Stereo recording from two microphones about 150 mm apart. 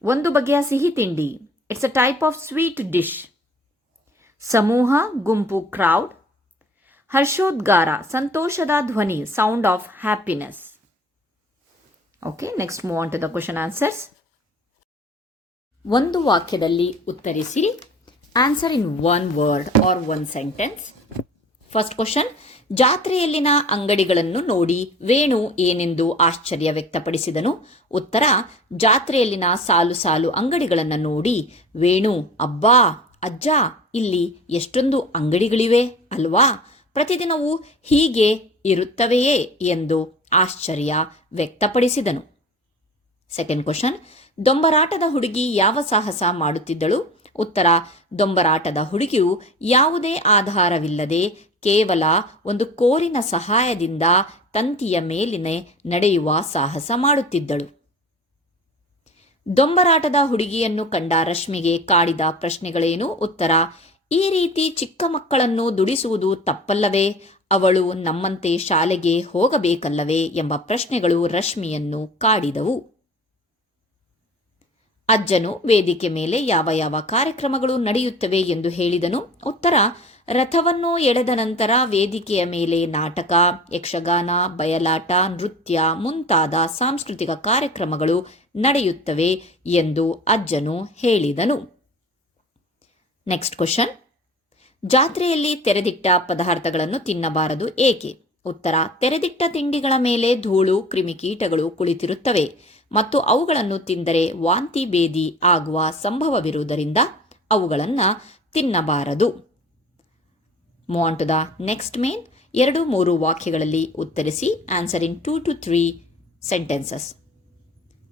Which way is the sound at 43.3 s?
45° left (ahead or behind).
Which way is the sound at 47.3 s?
45° left (ahead or behind).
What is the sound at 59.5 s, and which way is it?
A woman's voice, 45° left (ahead or behind).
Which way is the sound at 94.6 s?
45° left (ahead or behind).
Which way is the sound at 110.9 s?
45° left (ahead or behind).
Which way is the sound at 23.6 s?
45° left (ahead or behind).